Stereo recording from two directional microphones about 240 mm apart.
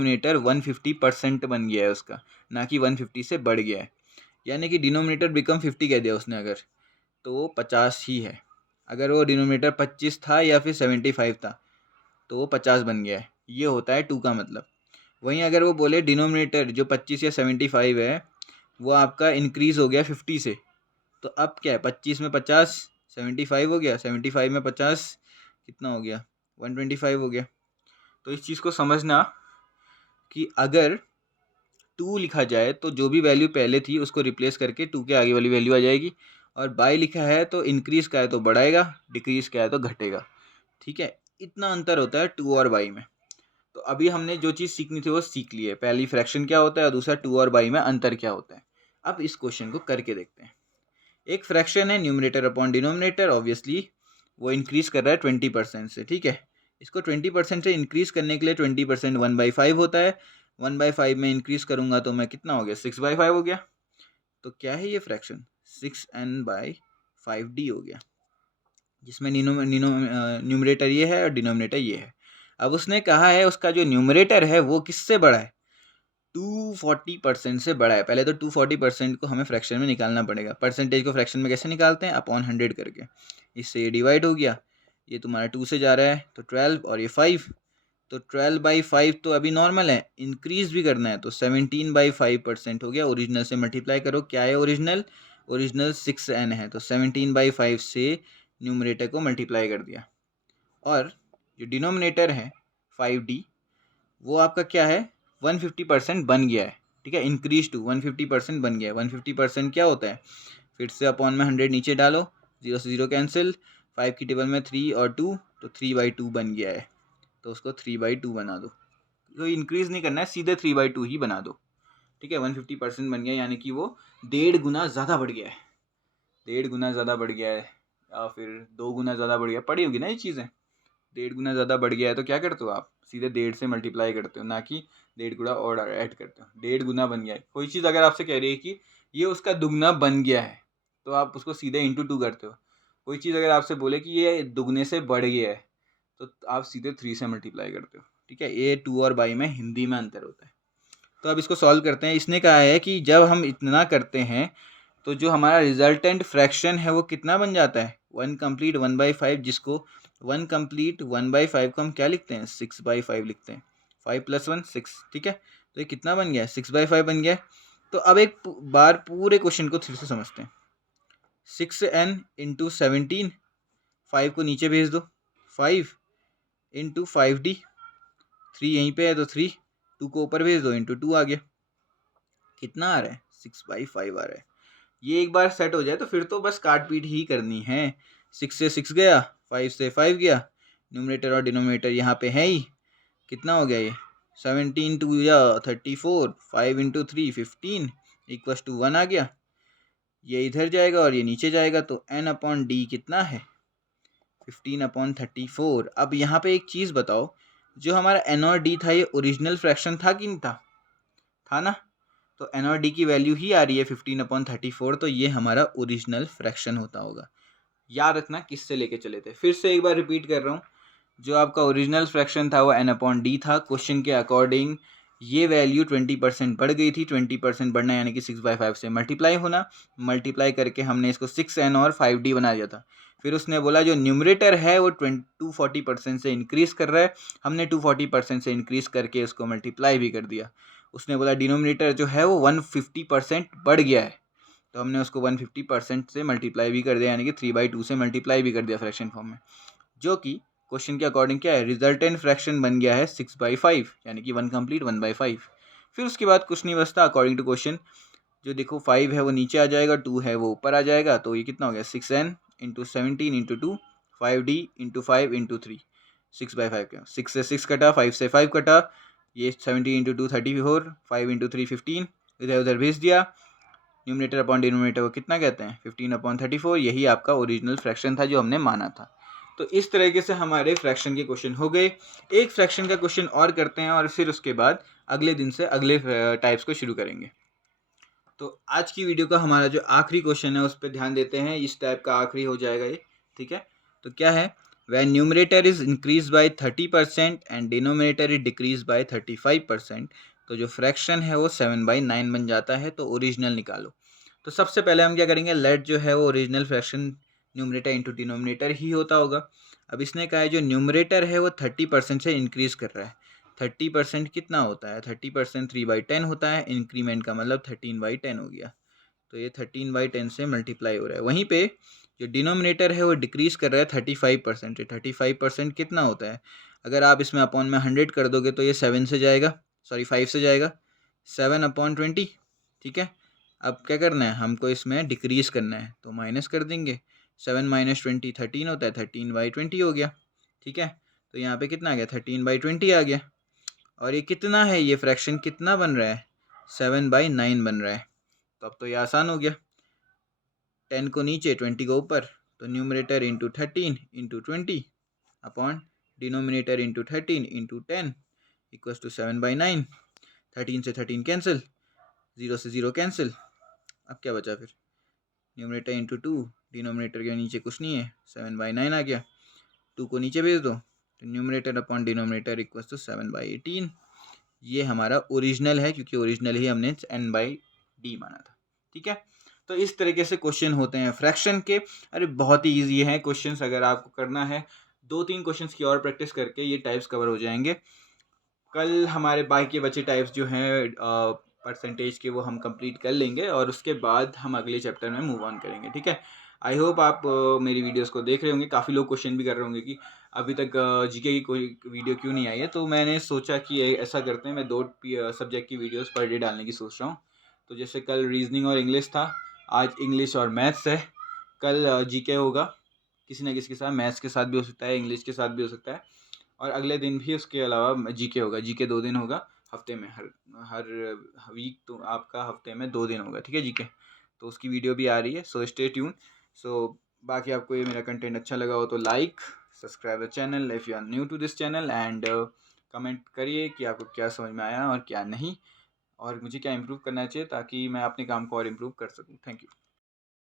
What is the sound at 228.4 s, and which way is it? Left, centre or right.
Speech, left.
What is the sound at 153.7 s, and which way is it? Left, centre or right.
Speech, left.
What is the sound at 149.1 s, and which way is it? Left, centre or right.
Speech, left.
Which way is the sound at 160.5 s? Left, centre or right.
Left.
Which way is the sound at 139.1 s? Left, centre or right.
Left.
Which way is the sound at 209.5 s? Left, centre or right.
Left.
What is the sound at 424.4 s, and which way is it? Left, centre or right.
Speech, left.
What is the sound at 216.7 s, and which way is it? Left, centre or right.
Speech, left.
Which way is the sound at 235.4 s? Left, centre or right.
Left.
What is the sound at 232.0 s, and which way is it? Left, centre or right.
Speech, left.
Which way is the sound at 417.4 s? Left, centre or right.
Centre.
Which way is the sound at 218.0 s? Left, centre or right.
Left.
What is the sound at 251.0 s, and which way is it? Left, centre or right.
Speech, left.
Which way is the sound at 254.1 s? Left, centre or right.
Left.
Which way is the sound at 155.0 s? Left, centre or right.
Centre.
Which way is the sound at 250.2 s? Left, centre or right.
Left.